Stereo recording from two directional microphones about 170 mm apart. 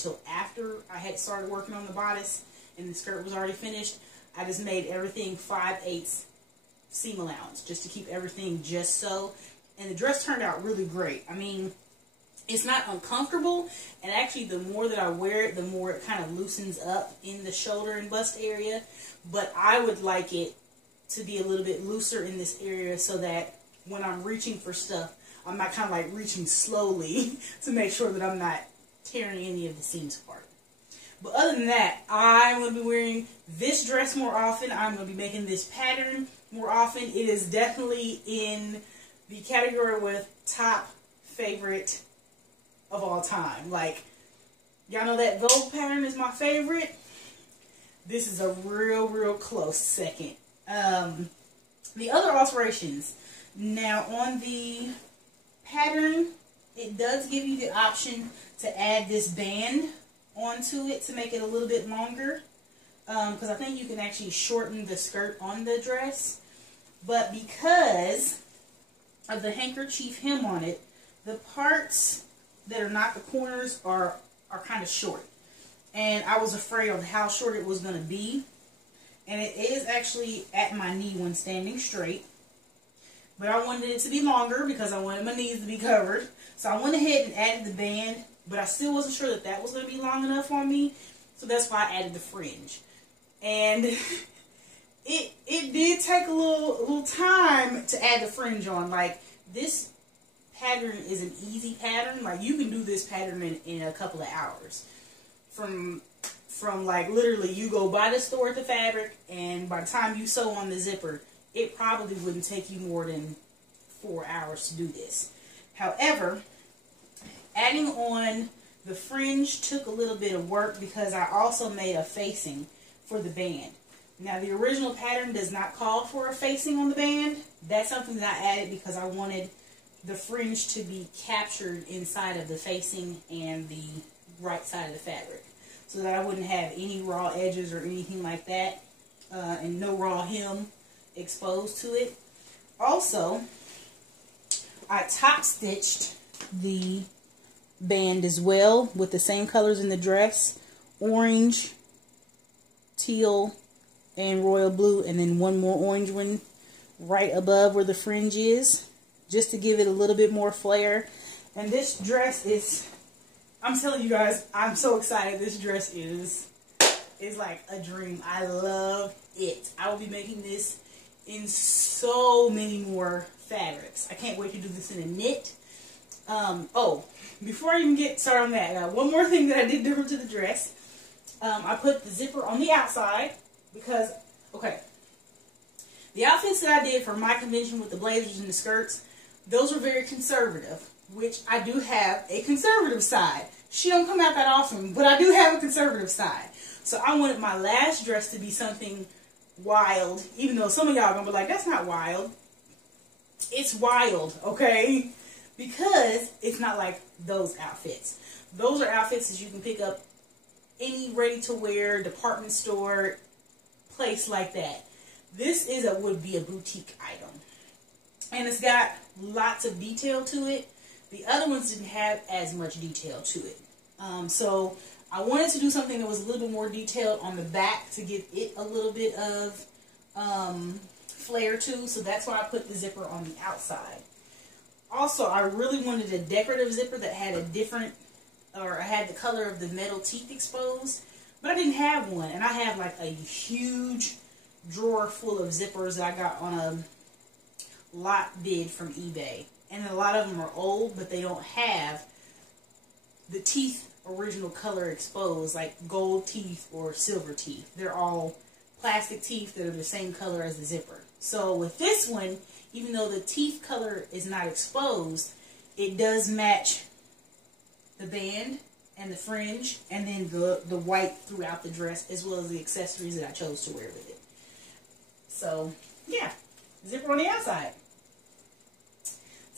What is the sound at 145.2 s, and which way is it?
A woman's voice, 15° left (ahead or behind).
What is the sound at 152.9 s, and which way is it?
Speech, 25° left (ahead or behind).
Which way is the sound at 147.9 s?
25° left (ahead or behind).